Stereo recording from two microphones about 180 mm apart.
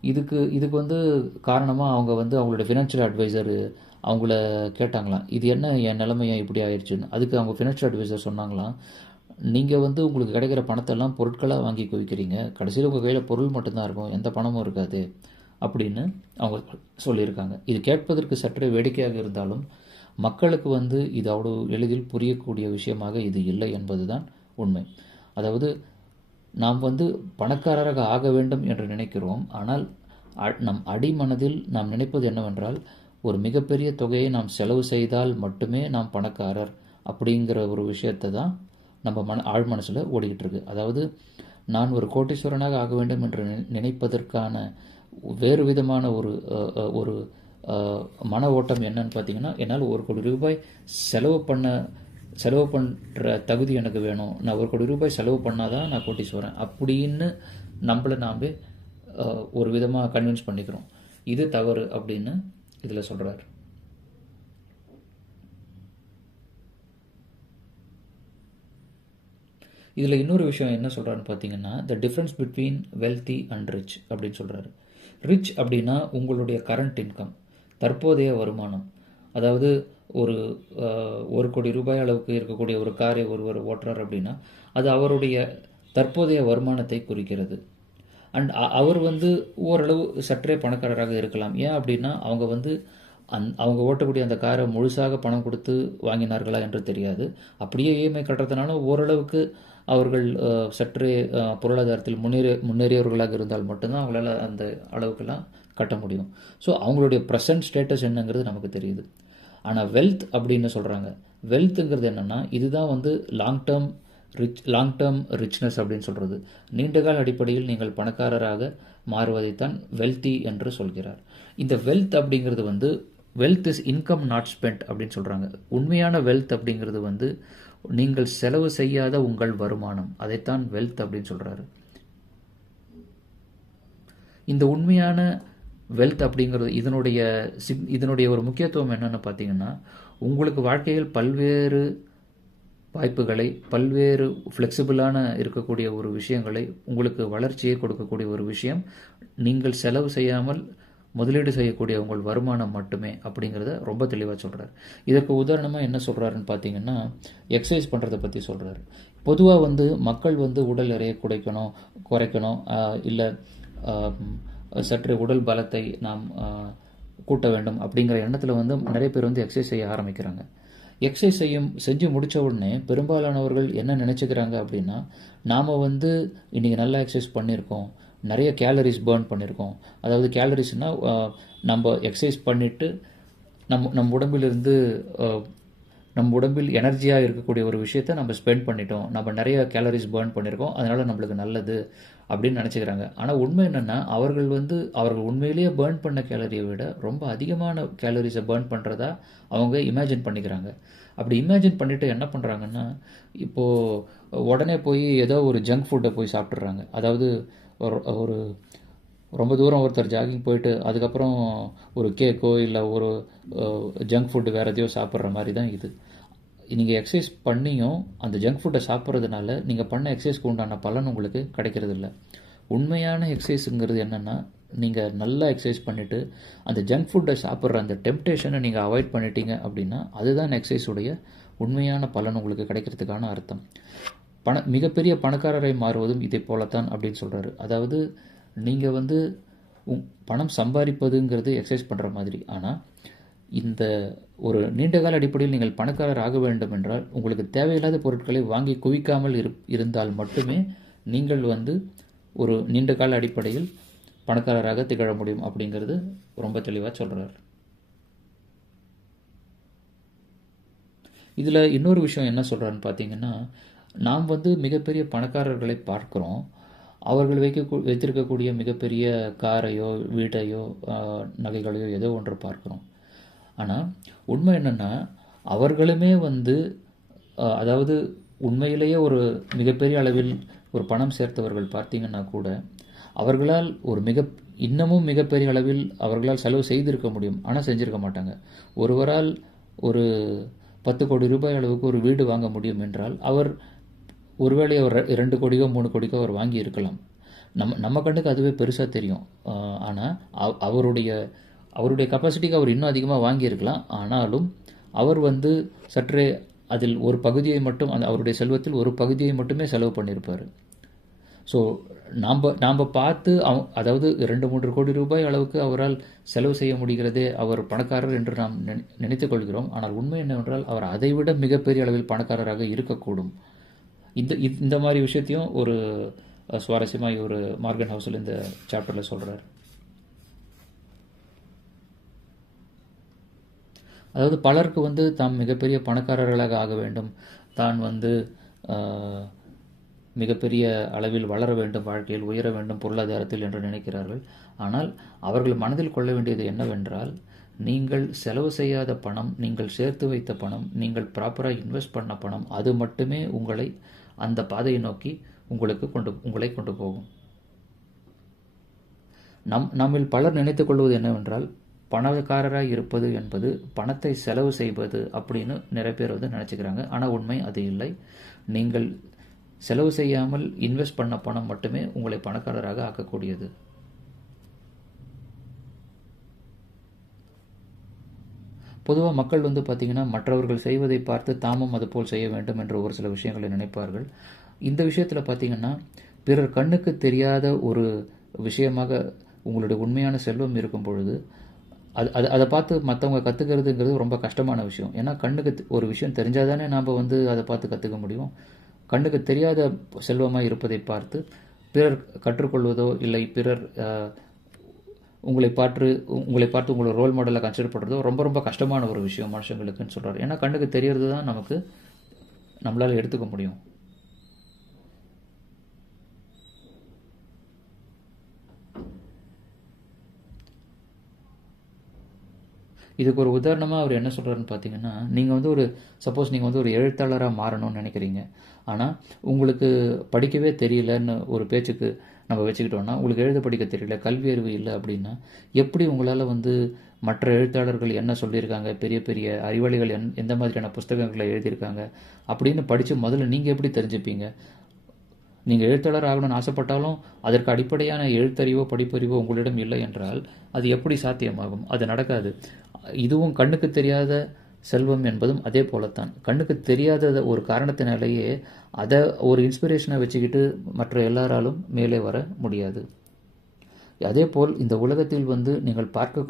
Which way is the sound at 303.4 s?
30° right (ahead or behind).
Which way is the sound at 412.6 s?
20° right (ahead or behind).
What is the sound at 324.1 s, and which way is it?
Speech, 30° right (ahead or behind).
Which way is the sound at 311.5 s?
25° right (ahead or behind).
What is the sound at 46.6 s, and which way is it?
Speech, 30° right (ahead or behind).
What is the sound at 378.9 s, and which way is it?
Speech, 20° right (ahead or behind).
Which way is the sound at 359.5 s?
20° right (ahead or behind).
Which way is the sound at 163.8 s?
25° right (ahead or behind).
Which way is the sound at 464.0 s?
25° right (ahead or behind).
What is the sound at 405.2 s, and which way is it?
Speech, 20° right (ahead or behind).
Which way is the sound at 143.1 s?
20° right (ahead or behind).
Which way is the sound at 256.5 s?
30° right (ahead or behind).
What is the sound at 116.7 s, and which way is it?
Speech, 30° right (ahead or behind).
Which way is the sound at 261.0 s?
30° right (ahead or behind).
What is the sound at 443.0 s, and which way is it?
Speech, 20° right (ahead or behind).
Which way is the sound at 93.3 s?
40° right (ahead or behind).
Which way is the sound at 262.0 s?
30° right (ahead or behind).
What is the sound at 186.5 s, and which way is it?
Speech, 20° right (ahead or behind).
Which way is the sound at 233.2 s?
25° right (ahead or behind).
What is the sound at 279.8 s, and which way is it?
Speech, 25° right (ahead or behind).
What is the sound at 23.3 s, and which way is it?
Speech, 30° right (ahead or behind).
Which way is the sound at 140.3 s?
15° right (ahead or behind).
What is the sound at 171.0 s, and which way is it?
Speech, 30° right (ahead or behind).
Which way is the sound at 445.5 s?
25° right (ahead or behind).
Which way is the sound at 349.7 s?
20° right (ahead or behind).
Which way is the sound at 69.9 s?
35° right (ahead or behind).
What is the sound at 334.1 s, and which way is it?
Speech, 25° right (ahead or behind).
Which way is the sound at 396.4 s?
20° right (ahead or behind).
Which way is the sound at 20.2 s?
25° right (ahead or behind).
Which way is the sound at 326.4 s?
30° right (ahead or behind).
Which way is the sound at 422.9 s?
20° right (ahead or behind).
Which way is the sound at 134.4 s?
15° right (ahead or behind).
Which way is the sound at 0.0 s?
25° right (ahead or behind).